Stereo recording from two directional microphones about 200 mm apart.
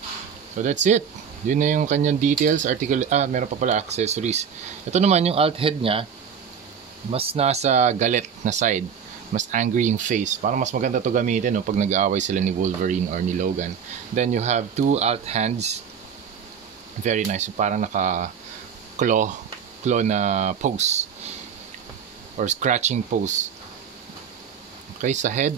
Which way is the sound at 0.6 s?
35° right (ahead or behind).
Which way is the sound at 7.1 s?
30° right (ahead or behind).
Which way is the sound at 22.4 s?
35° right (ahead or behind).